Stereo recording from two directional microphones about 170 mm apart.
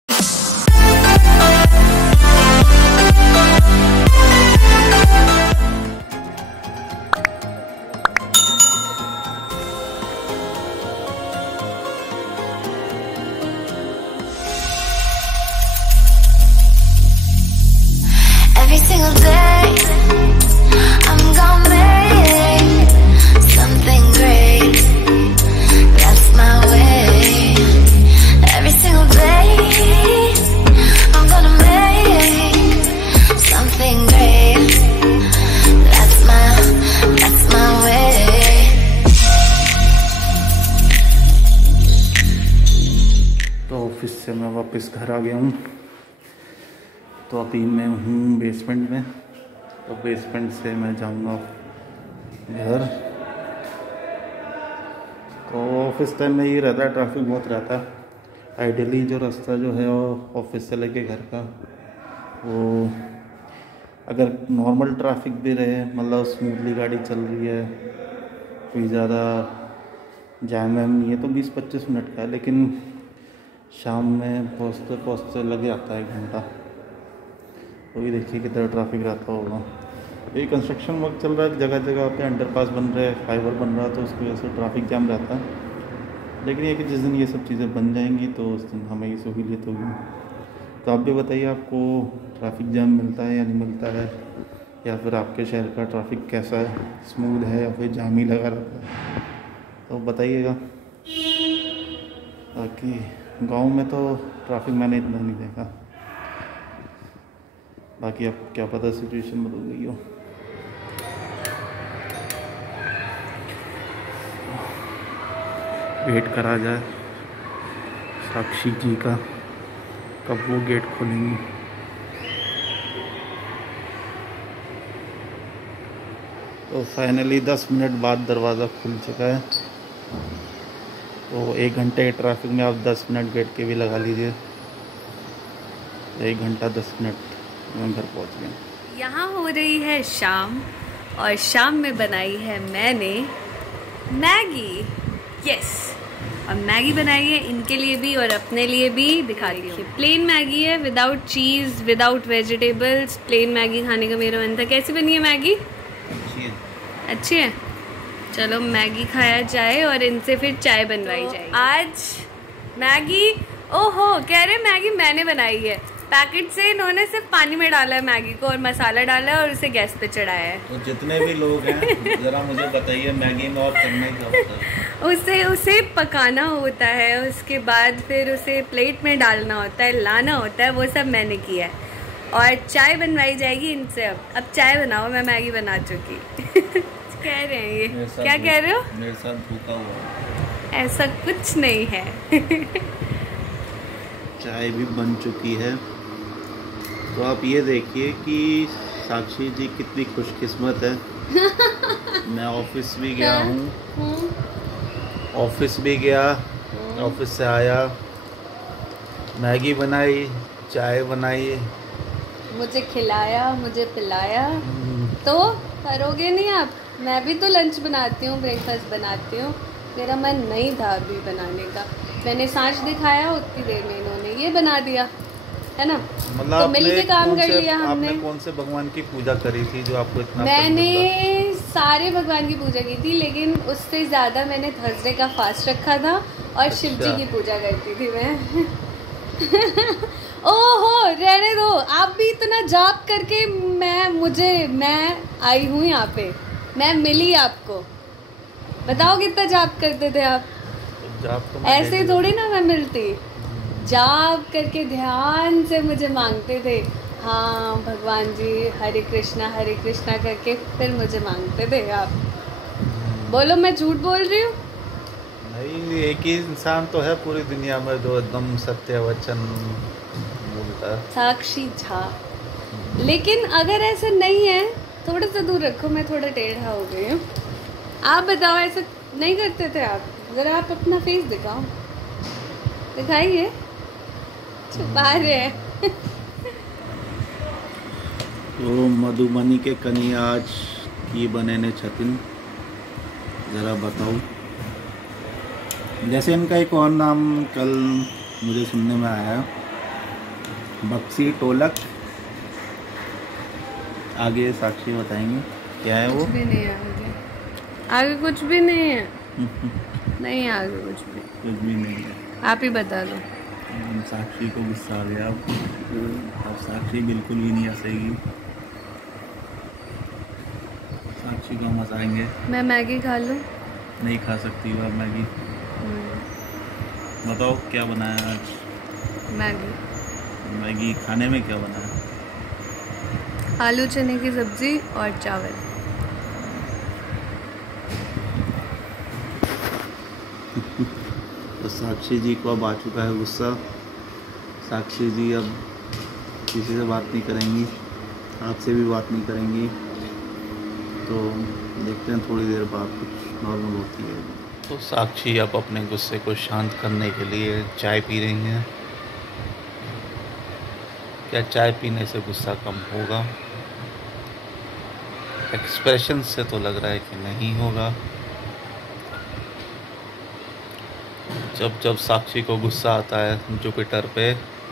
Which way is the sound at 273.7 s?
40° right (ahead or behind).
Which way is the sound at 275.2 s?
10° right (ahead or behind).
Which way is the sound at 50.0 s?
15° right (ahead or behind).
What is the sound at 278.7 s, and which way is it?
A woman's voice, 15° right (ahead or behind).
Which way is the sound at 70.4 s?
20° right (ahead or behind).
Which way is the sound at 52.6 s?
20° right (ahead or behind).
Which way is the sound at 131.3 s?
15° right (ahead or behind).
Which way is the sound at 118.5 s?
10° right (ahead or behind).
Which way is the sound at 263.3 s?
10° right (ahead or behind).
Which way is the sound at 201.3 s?
45° left (ahead or behind).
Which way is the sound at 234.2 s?
15° right (ahead or behind).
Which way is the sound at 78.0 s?
20° right (ahead or behind).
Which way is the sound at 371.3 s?
Centre (ahead or behind).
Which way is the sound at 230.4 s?
10° right (ahead or behind).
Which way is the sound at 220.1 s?
15° right (ahead or behind).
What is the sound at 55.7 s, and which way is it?
A man's voice, 15° right (ahead or behind).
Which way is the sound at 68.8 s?
15° right (ahead or behind).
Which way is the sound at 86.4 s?
15° right (ahead or behind).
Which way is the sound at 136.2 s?
15° right (ahead or behind).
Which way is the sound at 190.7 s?
5° right (ahead or behind).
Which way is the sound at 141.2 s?
5° right (ahead or behind).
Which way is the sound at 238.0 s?
20° right (ahead or behind).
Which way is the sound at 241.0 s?
10° right (ahead or behind).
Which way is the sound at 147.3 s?
5° right (ahead or behind).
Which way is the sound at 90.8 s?
15° right (ahead or behind).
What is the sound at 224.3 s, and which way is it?
A woman's voice, 15° right (ahead or behind).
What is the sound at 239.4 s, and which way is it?
A woman's voice, 15° right (ahead or behind).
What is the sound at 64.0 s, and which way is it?
A man's voice, 15° right (ahead or behind).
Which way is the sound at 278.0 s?
5° right (ahead or behind).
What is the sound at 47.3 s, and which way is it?
A man's voice, 15° right (ahead or behind).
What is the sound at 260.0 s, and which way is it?
Speech, 5° right (ahead or behind).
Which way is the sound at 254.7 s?
15° right (ahead or behind).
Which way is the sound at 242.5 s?
50° right (ahead or behind).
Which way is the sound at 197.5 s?
15° right (ahead or behind).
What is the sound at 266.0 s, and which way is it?
Speech, centre (ahead or behind).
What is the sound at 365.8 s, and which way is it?
Speech, centre (ahead or behind).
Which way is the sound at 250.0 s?
5° right (ahead or behind).